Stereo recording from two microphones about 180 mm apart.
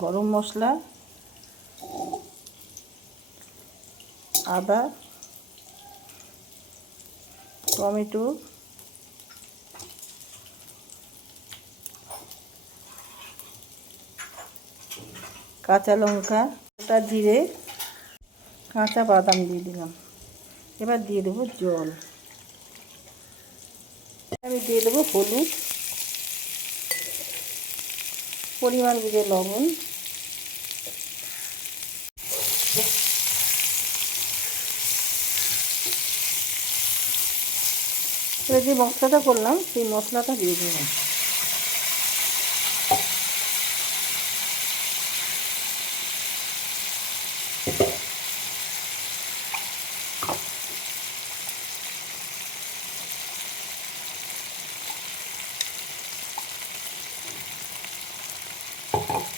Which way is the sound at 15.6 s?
45° right (ahead or behind).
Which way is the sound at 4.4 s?
35° right (ahead or behind).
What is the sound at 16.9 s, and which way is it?
Speech, 55° right (ahead or behind).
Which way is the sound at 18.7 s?
40° right (ahead or behind).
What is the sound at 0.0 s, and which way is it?
Speech, 35° right (ahead or behind).